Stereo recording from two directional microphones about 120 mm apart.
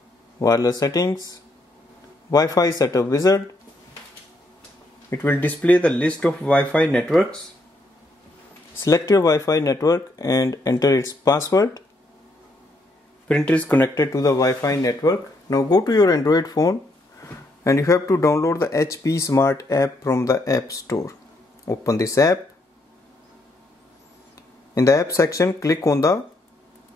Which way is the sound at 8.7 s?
25° left (ahead or behind).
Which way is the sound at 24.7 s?
25° left (ahead or behind).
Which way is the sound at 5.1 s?
20° left (ahead or behind).